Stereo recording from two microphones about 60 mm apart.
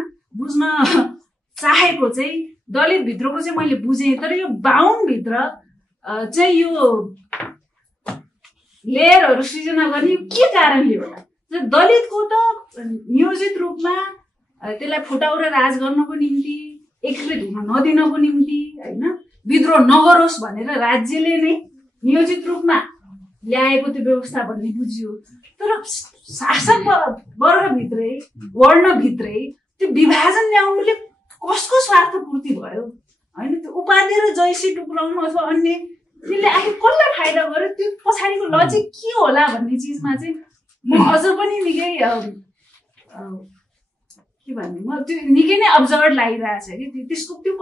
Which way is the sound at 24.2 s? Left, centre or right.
Centre.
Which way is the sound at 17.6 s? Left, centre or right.
Centre.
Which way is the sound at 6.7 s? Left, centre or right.
Centre.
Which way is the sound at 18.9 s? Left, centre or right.
Centre.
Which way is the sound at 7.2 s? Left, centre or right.
Left.